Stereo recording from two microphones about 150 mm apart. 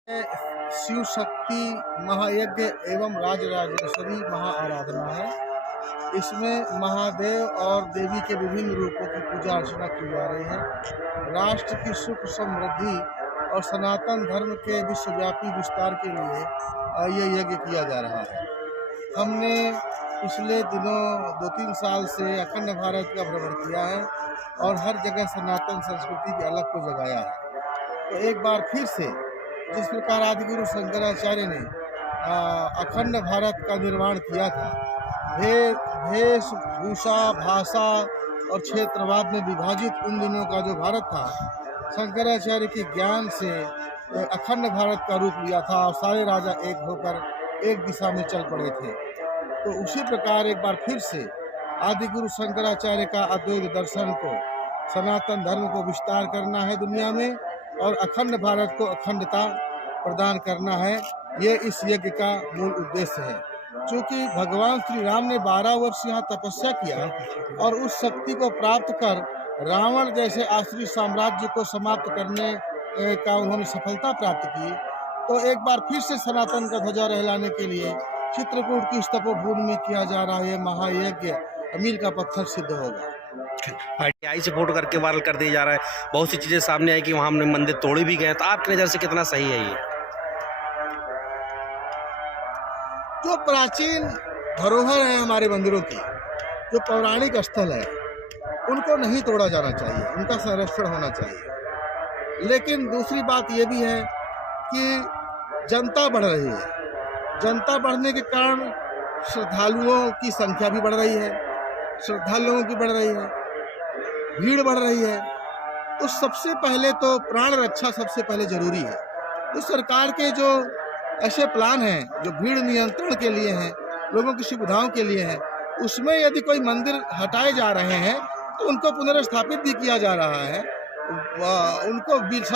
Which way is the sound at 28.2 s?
45° left (ahead or behind).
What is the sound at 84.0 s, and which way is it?
A man's voice, 40° left (ahead or behind).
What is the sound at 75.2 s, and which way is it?
A man's voice, 40° left (ahead or behind).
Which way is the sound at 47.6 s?
40° left (ahead or behind).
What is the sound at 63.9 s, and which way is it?
A man's voice, 45° left (ahead or behind).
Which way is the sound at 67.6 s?
40° left (ahead or behind).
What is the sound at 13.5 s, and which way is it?
Music, 40° left (ahead or behind).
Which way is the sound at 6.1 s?
40° left (ahead or behind).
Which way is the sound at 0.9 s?
40° left (ahead or behind).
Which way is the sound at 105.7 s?
40° left (ahead or behind).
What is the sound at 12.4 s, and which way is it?
A man's voice, 40° left (ahead or behind).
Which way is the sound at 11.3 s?
40° left (ahead or behind).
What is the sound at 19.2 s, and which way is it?
A man's voice, 45° left (ahead or behind).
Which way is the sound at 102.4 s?
40° left (ahead or behind).